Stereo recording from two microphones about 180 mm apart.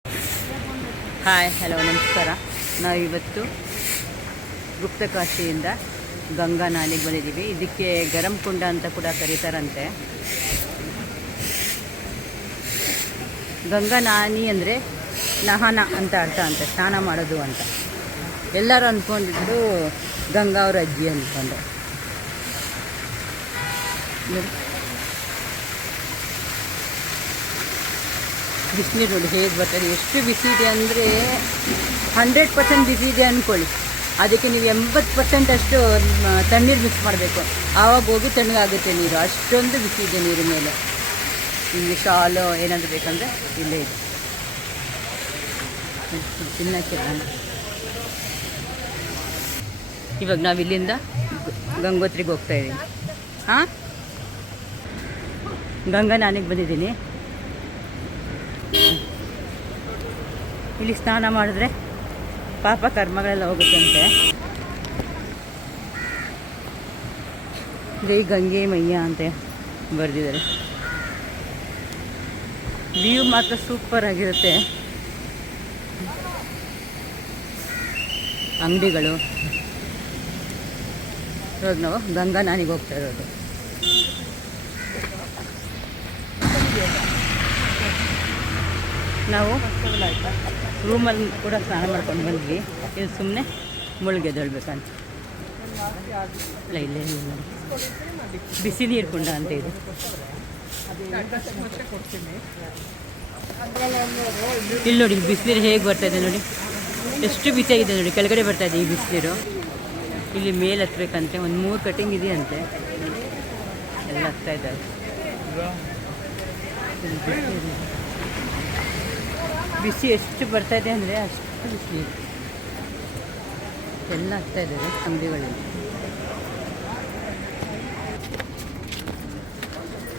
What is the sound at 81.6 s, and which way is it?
Speech, 15° right (ahead or behind).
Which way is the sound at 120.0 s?
15° right (ahead or behind).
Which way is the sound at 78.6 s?
20° right (ahead or behind).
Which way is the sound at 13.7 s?
10° right (ahead or behind).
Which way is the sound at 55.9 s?
10° right (ahead or behind).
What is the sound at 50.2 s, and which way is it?
Speech, centre (ahead or behind).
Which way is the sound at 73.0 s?
10° right (ahead or behind).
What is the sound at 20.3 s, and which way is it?
Speech, 20° right (ahead or behind).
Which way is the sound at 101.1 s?
70° right (ahead or behind).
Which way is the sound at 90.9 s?
10° right (ahead or behind).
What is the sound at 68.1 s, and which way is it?
Speech, 15° right (ahead or behind).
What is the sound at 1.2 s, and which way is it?
Speech, 5° right (ahead or behind).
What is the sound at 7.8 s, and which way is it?
Speech, 10° right (ahead or behind).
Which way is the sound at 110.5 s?
5° right (ahead or behind).